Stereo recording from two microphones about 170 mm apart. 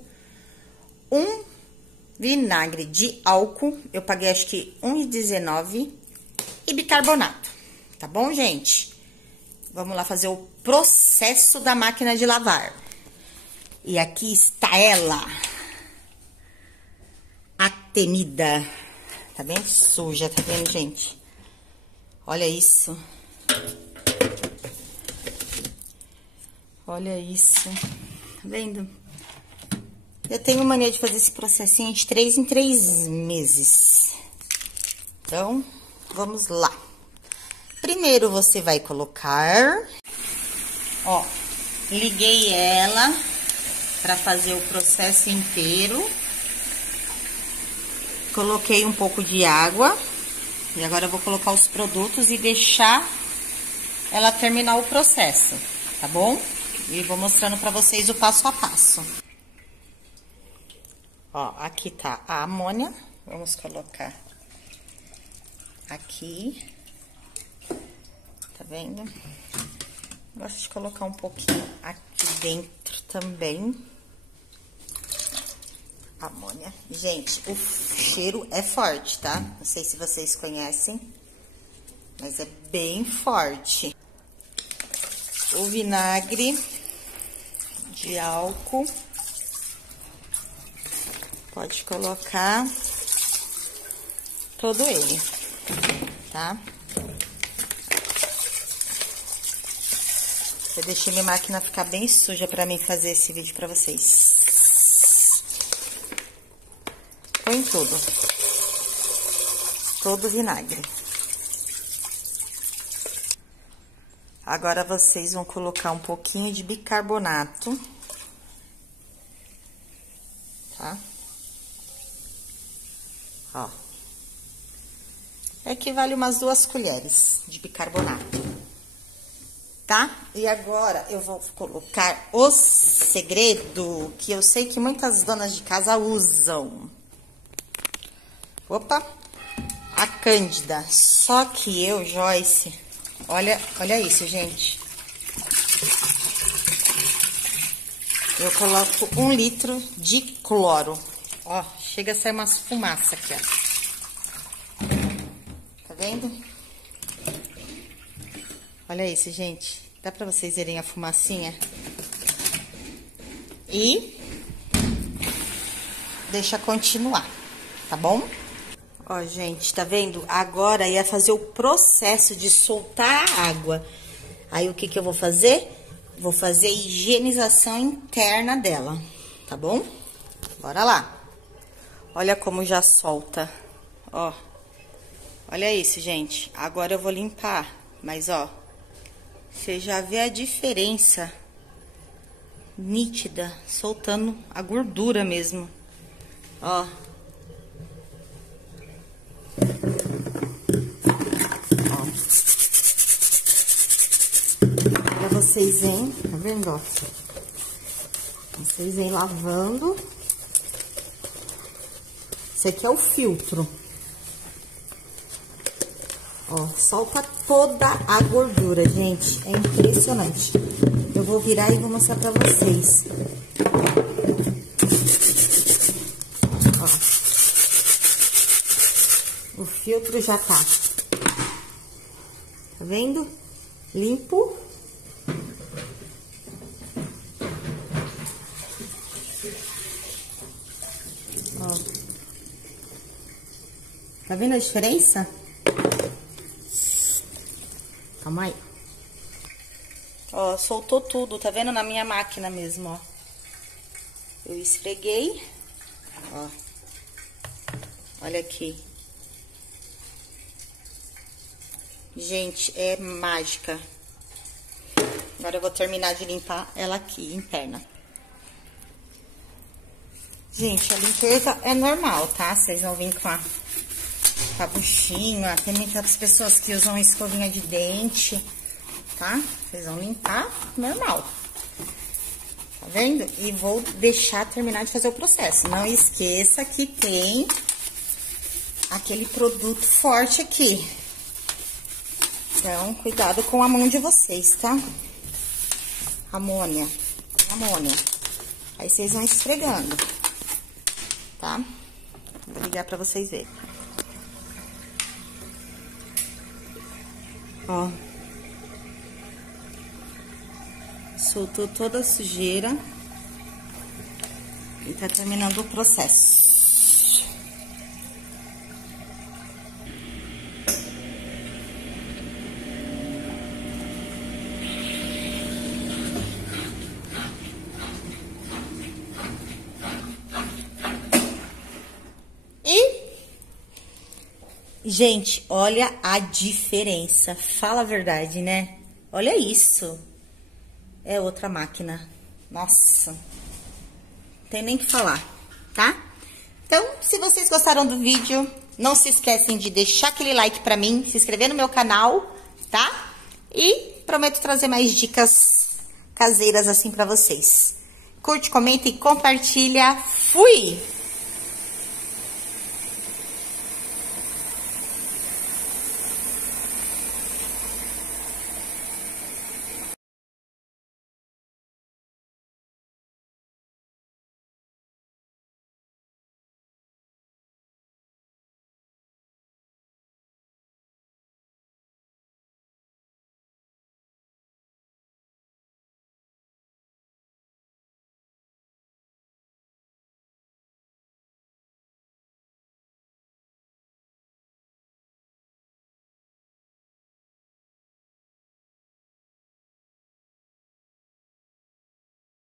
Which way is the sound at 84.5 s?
90° left.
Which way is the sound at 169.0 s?
10° left (ahead or behind).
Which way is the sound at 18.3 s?
10° left (ahead or behind).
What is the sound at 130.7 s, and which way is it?
Speech, 40° right (ahead or behind).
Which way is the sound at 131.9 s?
25° left (ahead or behind).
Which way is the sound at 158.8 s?
15° left (ahead or behind).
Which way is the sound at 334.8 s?
Centre (ahead or behind).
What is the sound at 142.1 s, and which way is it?
A woman's voice, 15° left (ahead or behind).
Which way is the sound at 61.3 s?
10° left (ahead or behind).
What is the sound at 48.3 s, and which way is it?
A woman's voice, centre (ahead or behind).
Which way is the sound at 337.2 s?
10° left (ahead or behind).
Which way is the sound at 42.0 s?
5° left (ahead or behind).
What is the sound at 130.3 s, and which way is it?
Speech, 25° right (ahead or behind).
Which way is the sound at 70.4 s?
10° left (ahead or behind).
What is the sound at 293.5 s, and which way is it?
A woman's voice, 10° left (ahead or behind).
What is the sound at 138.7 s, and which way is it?
A woman's voice, 15° left (ahead or behind).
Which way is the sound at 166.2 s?
Centre (ahead or behind).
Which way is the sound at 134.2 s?
20° left (ahead or behind).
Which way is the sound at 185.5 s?
5° left (ahead or behind).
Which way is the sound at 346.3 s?
20° left (ahead or behind).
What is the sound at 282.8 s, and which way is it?
Speech, 10° left (ahead or behind).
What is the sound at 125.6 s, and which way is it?
A woman's voice, 10° left (ahead or behind).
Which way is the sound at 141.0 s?
Centre (ahead or behind).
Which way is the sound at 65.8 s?
Centre (ahead or behind).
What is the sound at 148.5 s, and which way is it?
A woman's voice, 10° left (ahead or behind).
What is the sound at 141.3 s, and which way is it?
A woman's voice, 15° left (ahead or behind).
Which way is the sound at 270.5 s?
15° left (ahead or behind).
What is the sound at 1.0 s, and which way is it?
A woman's voice, 10° left (ahead or behind).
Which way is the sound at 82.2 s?
10° left (ahead or behind).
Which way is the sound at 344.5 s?
10° left (ahead or behind).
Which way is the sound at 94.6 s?
10° left (ahead or behind).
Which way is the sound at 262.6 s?
5° left (ahead or behind).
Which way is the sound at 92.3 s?
10° left (ahead or behind).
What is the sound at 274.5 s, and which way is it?
Speech, 15° left (ahead or behind).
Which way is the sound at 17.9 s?
20° left (ahead or behind).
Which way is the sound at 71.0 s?
15° left (ahead or behind).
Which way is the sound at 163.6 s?
35° left (ahead or behind).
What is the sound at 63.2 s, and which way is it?
Speech, 5° left (ahead or behind).